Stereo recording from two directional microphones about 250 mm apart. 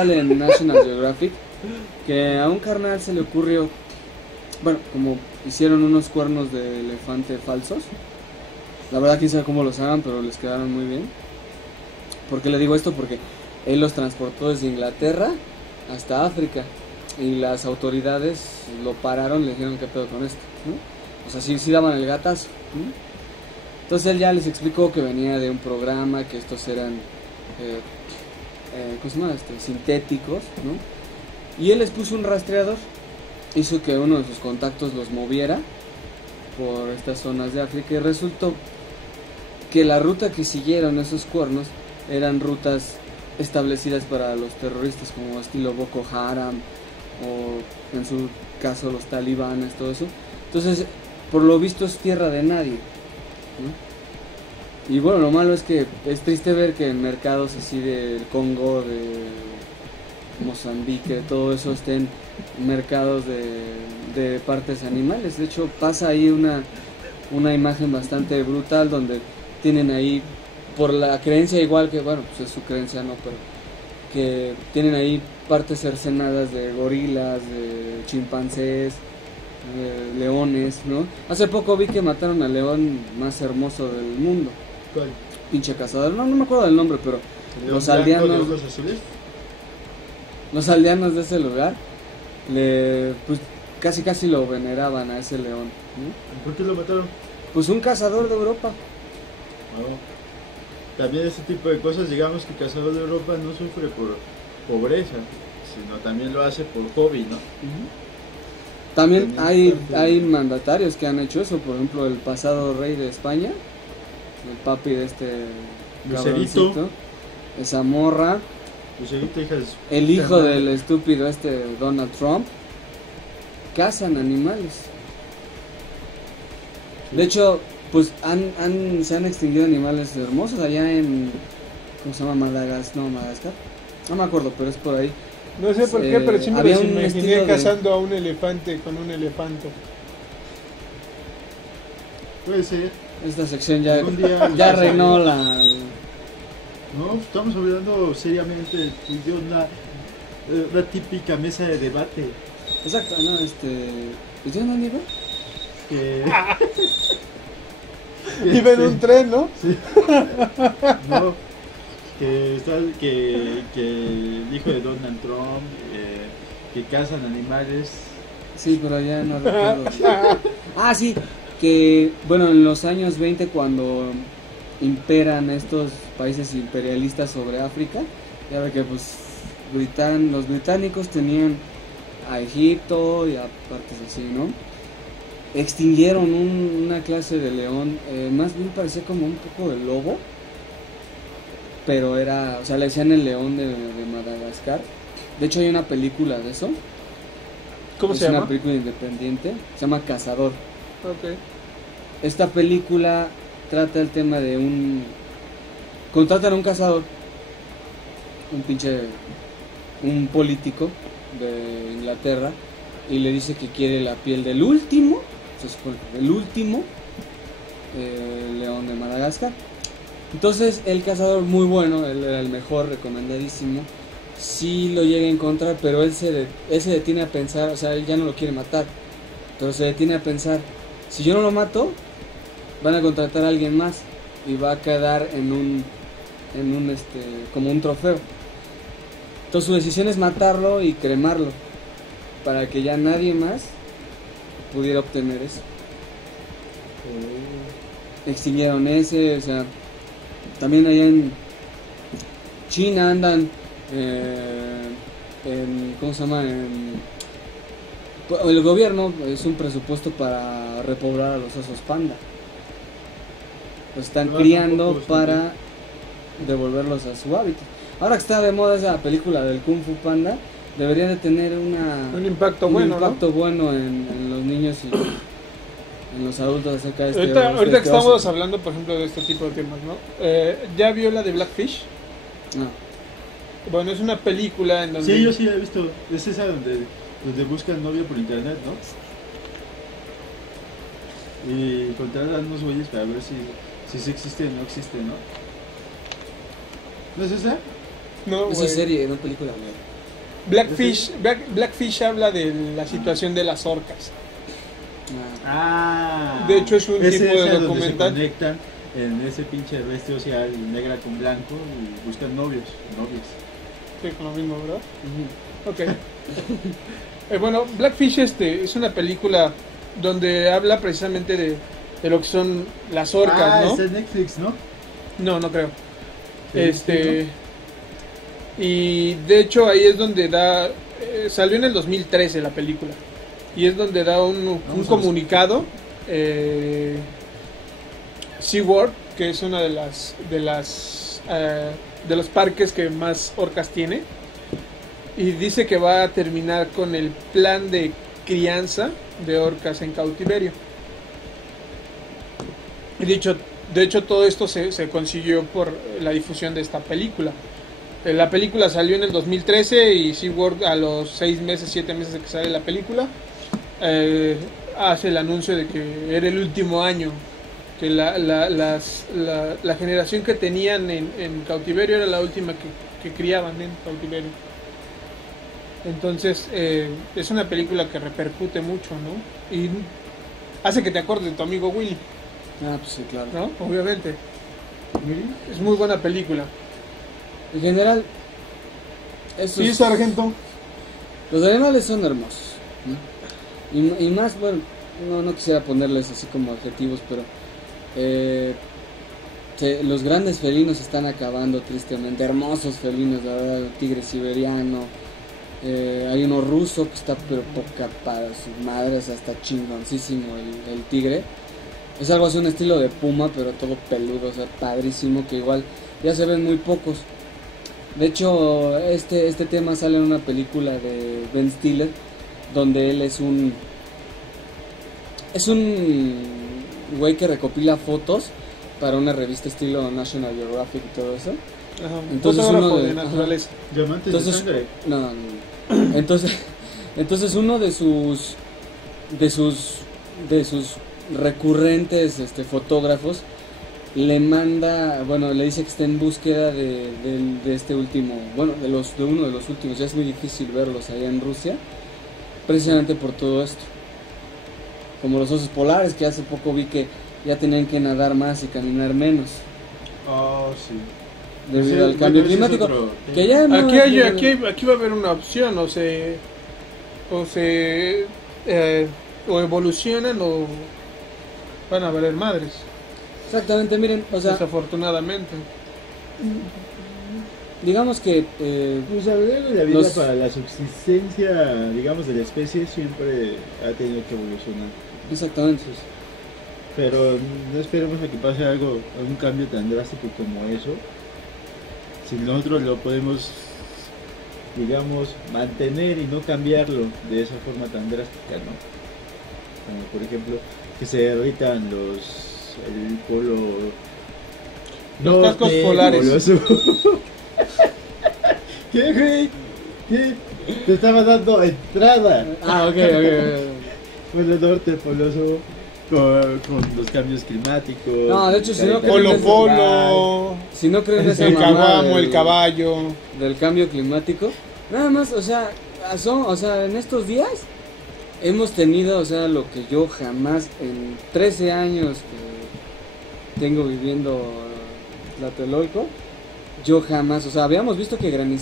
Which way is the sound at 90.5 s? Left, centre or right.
Left.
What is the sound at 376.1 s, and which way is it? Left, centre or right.
Speech, centre.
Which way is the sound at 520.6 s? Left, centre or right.
Left.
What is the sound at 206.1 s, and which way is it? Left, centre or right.
Speech, left.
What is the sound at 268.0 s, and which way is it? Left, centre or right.
A man's voice, left.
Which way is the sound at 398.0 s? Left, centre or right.
Left.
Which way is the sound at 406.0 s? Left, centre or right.
Left.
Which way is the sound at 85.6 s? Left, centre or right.
Left.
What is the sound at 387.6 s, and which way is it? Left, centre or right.
Speech, left.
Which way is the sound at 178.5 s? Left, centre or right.
Left.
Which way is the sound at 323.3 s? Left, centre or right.
Left.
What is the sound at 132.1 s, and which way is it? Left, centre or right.
A man's voice, left.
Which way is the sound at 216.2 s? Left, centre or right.
Left.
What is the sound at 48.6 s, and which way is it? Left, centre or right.
Speech, left.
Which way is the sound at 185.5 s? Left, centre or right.
Left.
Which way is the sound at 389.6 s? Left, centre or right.
Centre.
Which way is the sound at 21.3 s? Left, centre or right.
Left.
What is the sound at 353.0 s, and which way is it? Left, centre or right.
Speech, centre.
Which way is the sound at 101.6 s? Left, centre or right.
Left.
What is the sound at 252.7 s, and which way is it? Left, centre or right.
Speech, left.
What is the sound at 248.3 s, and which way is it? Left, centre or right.
Speech, left.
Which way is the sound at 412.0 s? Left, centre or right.
Left.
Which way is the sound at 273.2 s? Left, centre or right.
Left.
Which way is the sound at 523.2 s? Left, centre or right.
Left.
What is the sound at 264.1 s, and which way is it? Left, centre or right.
A man's voice, left.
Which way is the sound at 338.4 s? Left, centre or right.
Centre.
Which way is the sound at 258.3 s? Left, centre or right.
Left.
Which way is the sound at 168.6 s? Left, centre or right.
Left.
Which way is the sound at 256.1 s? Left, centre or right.
Left.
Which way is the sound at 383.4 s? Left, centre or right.
Centre.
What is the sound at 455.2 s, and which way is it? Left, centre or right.
Speech, left.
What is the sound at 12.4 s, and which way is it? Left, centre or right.
Speech, left.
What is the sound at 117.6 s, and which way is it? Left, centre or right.
A man's voice, left.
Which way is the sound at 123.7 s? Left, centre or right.
Left.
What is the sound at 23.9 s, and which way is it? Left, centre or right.
Speech, left.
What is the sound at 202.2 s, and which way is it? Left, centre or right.
Speech, left.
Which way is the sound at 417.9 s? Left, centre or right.
Left.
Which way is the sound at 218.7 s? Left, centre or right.
Left.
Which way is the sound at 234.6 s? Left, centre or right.
Left.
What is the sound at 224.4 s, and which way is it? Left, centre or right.
Speech, left.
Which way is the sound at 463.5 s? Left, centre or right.
Centre.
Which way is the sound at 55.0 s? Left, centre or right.
Left.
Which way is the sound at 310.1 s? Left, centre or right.
Left.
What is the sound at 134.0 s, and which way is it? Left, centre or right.
A man's voice, left.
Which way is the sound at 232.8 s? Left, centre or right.
Left.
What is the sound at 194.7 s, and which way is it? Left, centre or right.
Speech, left.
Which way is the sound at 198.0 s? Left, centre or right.
Centre.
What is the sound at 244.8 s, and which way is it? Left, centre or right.
Speech, left.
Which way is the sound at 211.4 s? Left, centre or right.
Left.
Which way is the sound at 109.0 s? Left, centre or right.
Left.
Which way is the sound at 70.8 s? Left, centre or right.
Left.